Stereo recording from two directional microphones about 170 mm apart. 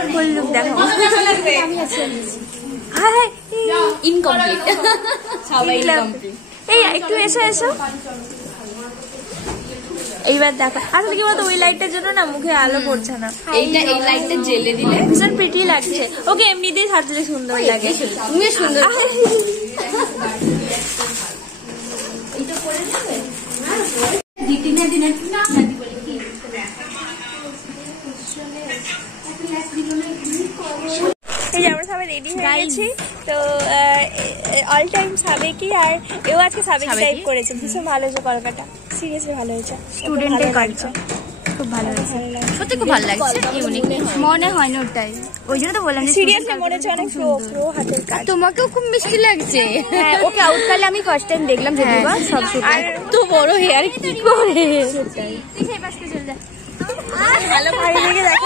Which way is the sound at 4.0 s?
20° left (ahead or behind).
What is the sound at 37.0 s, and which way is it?
A woman's voice, 35° right (ahead or behind).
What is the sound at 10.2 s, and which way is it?
A woman's voice, 25° right (ahead or behind).